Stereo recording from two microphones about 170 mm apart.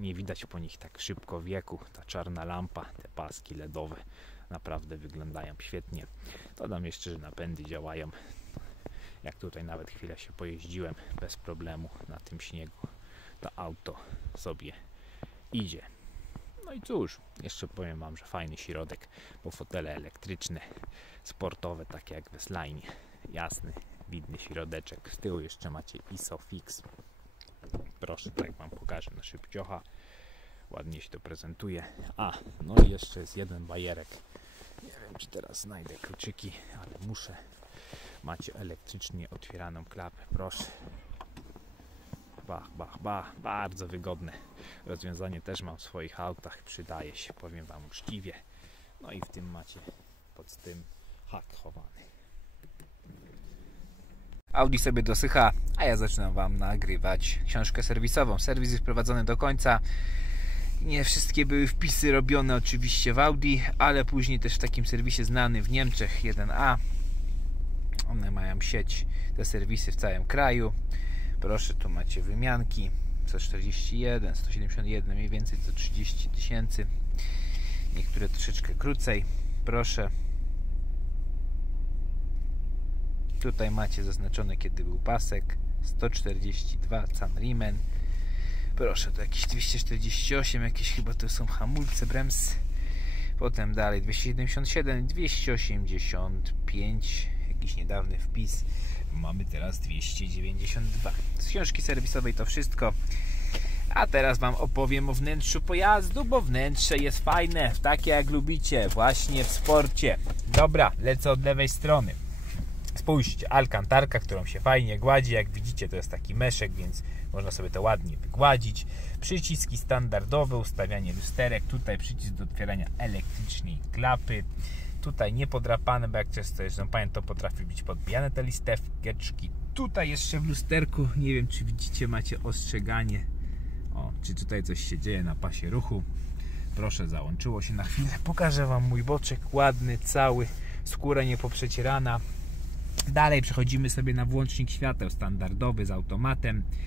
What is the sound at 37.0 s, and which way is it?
Speech, 25° right (ahead or behind).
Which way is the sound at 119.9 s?
Centre (ahead or behind).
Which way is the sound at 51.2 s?
40° left (ahead or behind).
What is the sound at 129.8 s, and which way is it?
Speech, 5° right (ahead or behind).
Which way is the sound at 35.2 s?
30° right (ahead or behind).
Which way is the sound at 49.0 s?
10° left (ahead or behind).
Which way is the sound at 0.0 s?
5° right (ahead or behind).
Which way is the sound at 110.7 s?
10° right (ahead or behind).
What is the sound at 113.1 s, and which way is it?
Speech, 10° right (ahead or behind).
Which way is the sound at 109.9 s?
5° left (ahead or behind).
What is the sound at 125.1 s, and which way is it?
Speech, 5° right (ahead or behind).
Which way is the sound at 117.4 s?
15° right (ahead or behind).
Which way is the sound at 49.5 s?
20° left (ahead or behind).